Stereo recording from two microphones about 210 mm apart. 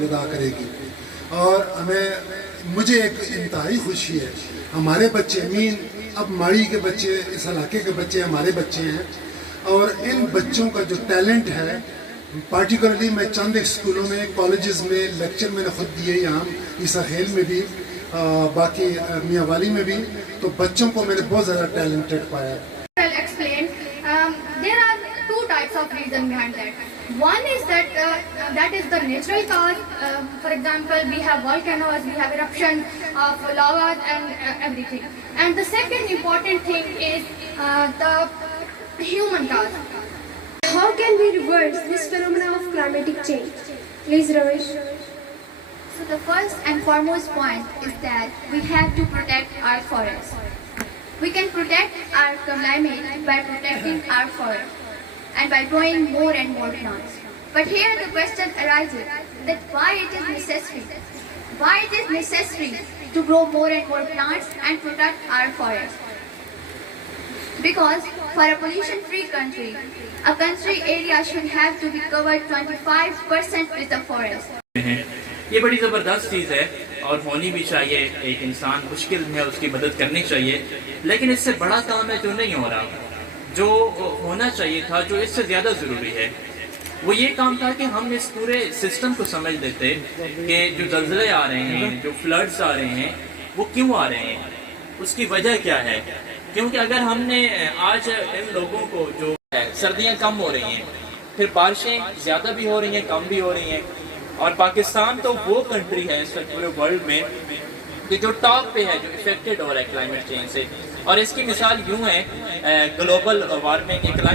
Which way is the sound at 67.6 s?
45° right (ahead or behind).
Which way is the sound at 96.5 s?
30° right (ahead or behind).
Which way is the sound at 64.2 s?
45° right (ahead or behind).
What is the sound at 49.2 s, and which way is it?
A woman's voice, 50° right (ahead or behind).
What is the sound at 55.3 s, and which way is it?
A woman's voice, 50° right (ahead or behind).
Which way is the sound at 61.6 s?
50° right (ahead or behind).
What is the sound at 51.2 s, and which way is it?
A woman's voice, 45° right (ahead or behind).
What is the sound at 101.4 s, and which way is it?
A man's voice, 20° right (ahead or behind).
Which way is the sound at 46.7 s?
50° right (ahead or behind).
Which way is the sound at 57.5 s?
50° right (ahead or behind).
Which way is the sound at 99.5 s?
20° right (ahead or behind).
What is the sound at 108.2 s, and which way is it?
A man's voice, 20° right (ahead or behind).